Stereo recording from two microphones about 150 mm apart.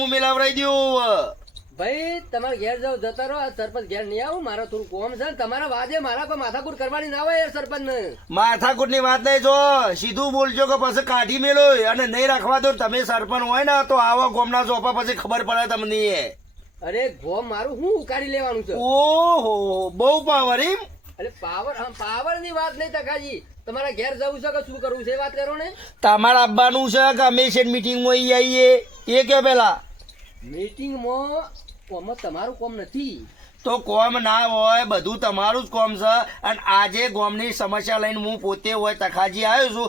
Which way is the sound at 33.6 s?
5° left (ahead or behind).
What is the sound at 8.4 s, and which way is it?
A man's voice, 15° left (ahead or behind).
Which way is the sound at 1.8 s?
15° left (ahead or behind).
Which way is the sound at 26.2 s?
10° right (ahead or behind).